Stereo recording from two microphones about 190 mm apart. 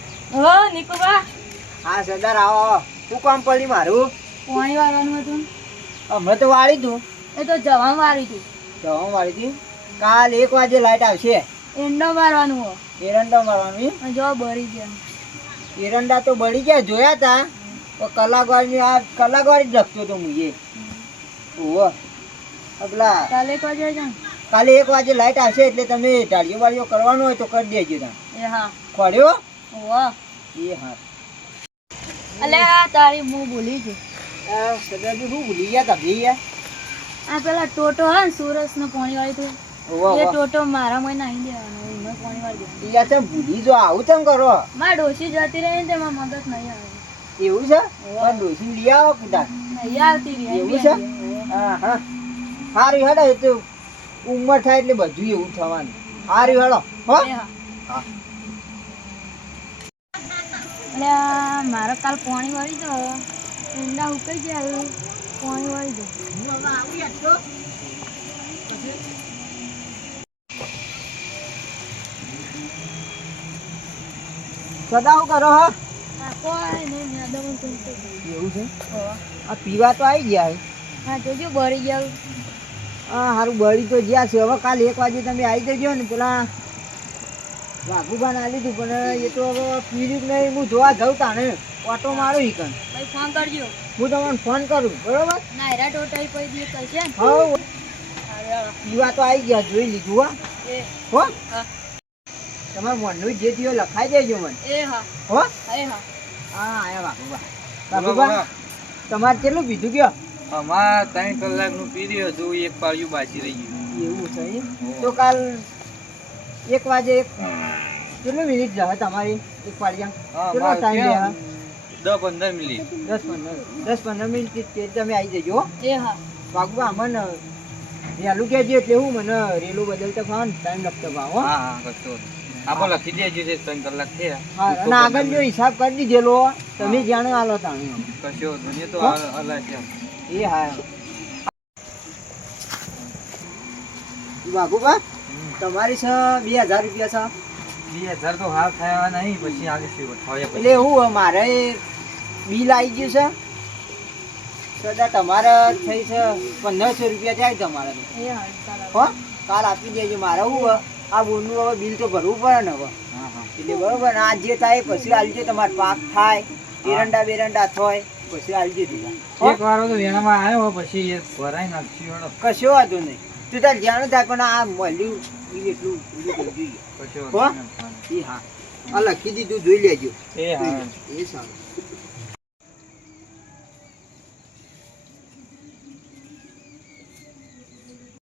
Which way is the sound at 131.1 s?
5° right (ahead or behind).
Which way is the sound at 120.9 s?
10° right (ahead or behind).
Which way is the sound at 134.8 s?
Centre (ahead or behind).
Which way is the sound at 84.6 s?
5° right (ahead or behind).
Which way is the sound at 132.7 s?
15° right (ahead or behind).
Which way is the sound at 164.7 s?
10° right (ahead or behind).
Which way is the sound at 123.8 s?
5° right (ahead or behind).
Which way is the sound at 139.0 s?
5° right (ahead or behind).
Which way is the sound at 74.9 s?
5° right (ahead or behind).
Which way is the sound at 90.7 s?
10° right (ahead or behind).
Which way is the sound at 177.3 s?
10° right (ahead or behind).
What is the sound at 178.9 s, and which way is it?
Speech, 10° right (ahead or behind).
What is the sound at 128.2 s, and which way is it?
Speech, 5° right (ahead or behind).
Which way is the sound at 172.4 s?
10° right (ahead or behind).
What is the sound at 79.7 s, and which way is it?
Speech, 10° right (ahead or behind).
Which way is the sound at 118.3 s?
5° right (ahead or behind).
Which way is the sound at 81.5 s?
15° right (ahead or behind).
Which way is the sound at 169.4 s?
5° right (ahead or behind).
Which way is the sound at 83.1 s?
15° right (ahead or behind).